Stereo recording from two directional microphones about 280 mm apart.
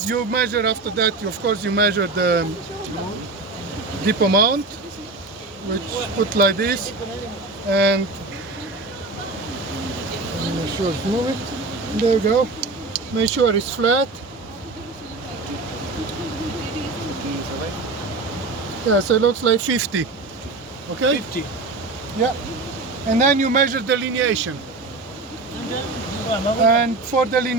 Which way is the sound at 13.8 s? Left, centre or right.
Right.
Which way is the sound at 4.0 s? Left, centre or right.
Right.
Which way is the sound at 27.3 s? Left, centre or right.
Right.